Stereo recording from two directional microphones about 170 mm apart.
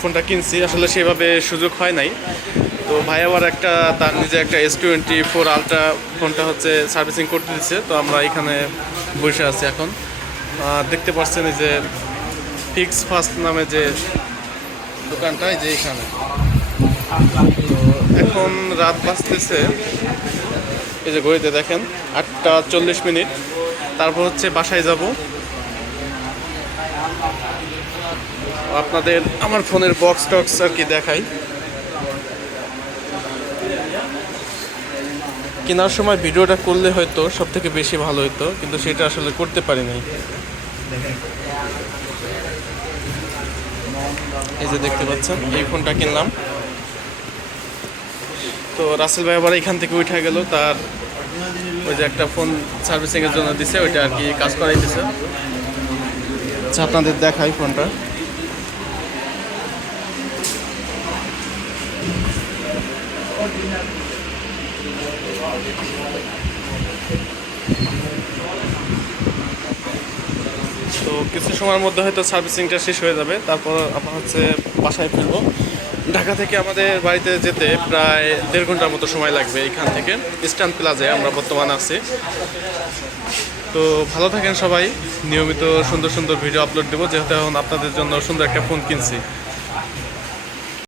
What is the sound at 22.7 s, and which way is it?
Speech, centre (ahead or behind).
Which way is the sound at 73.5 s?
15° left (ahead or behind).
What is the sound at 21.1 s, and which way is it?
Speech, centre (ahead or behind).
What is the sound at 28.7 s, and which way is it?
Speech, centre (ahead or behind).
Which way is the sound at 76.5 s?
Centre (ahead or behind).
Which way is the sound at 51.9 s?
10° left (ahead or behind).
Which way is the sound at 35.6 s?
Centre (ahead or behind).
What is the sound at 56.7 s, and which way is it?
Speech, 5° left (ahead or behind).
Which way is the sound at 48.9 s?
5° right (ahead or behind).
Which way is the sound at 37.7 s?
5° left (ahead or behind).